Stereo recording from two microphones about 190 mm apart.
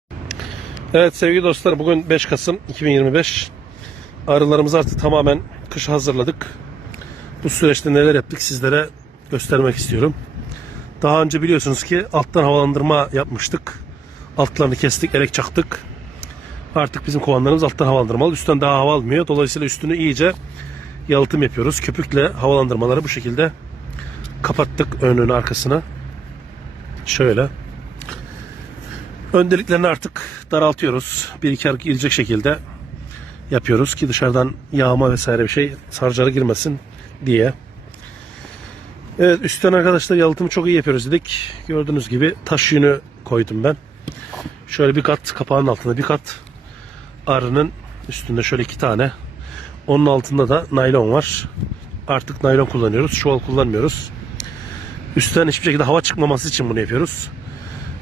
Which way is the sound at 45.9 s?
5° left (ahead or behind).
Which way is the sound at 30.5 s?
10° left (ahead or behind).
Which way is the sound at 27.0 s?
Centre (ahead or behind).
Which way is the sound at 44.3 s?
Centre (ahead or behind).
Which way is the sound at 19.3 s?
5° left (ahead or behind).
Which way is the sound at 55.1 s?
15° left (ahead or behind).